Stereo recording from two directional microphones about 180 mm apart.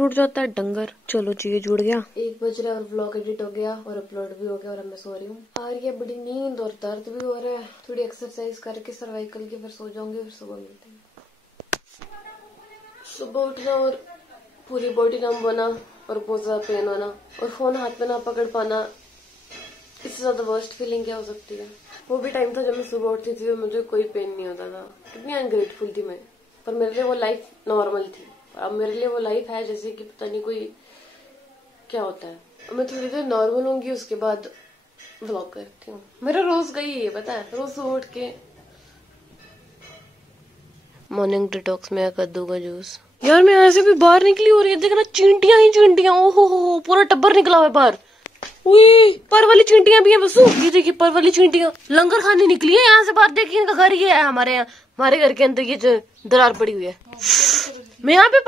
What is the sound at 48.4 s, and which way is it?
Speech, 35° left (ahead or behind).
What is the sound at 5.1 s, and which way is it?
Speech, 10° left (ahead or behind).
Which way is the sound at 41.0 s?
Centre (ahead or behind).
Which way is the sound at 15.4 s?
25° left (ahead or behind).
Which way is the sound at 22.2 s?
10° left (ahead or behind).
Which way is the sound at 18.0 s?
20° left (ahead or behind).